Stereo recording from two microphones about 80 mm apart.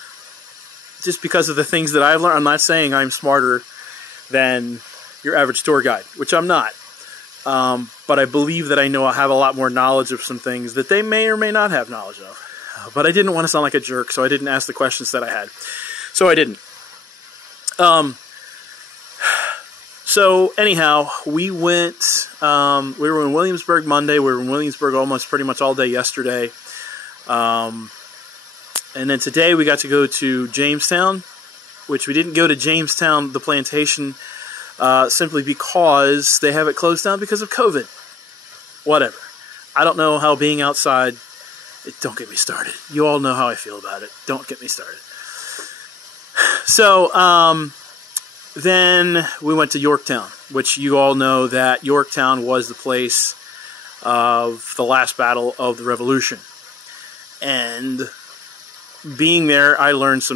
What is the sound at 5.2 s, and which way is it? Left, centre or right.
Speech, right.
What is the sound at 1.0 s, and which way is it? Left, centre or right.
Speech, right.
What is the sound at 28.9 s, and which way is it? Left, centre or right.
Speech, right.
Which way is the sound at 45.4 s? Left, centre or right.
Right.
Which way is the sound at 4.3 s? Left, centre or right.
Centre.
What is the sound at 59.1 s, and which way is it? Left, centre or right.
Speech, right.